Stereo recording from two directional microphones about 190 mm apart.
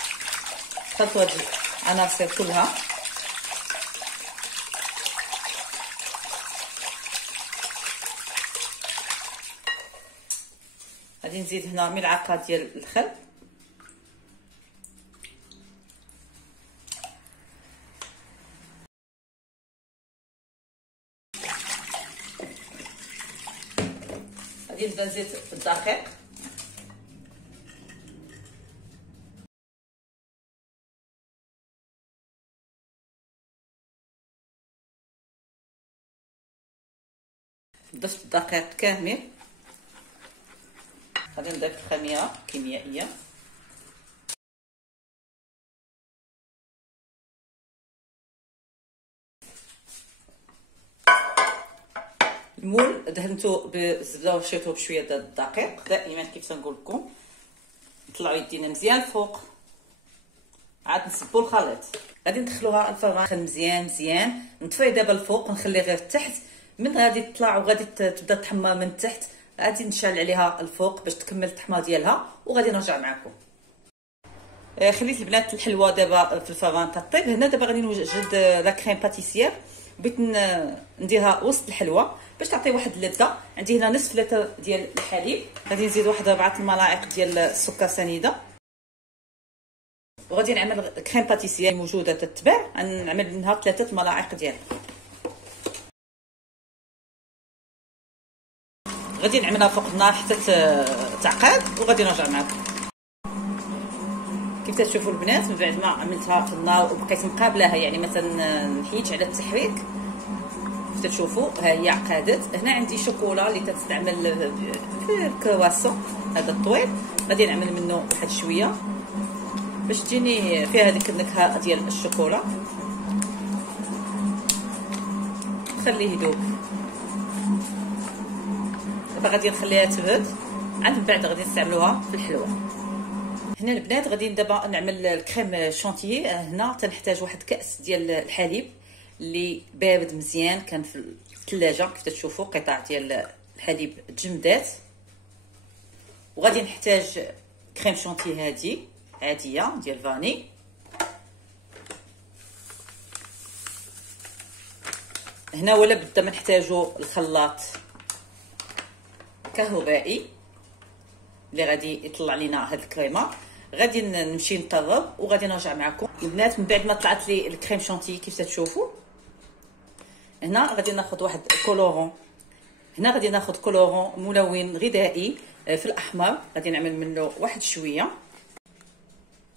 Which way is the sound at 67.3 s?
45° right (ahead or behind).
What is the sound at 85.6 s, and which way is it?
Speech, 40° right (ahead or behind).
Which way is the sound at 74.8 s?
40° right (ahead or behind).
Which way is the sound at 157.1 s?
40° right (ahead or behind).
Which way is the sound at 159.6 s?
40° right (ahead or behind).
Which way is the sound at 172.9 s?
35° right (ahead or behind).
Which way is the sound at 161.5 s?
40° right (ahead or behind).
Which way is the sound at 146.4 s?
40° right (ahead or behind).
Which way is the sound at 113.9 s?
40° right (ahead or behind).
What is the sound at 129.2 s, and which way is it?
Speech, 40° right (ahead or behind).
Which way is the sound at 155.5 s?
40° right (ahead or behind).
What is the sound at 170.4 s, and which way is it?
Speech, 35° right (ahead or behind).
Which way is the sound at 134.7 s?
35° right (ahead or behind).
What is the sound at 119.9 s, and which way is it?
Speech, 45° right (ahead or behind).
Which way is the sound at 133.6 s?
35° right (ahead or behind).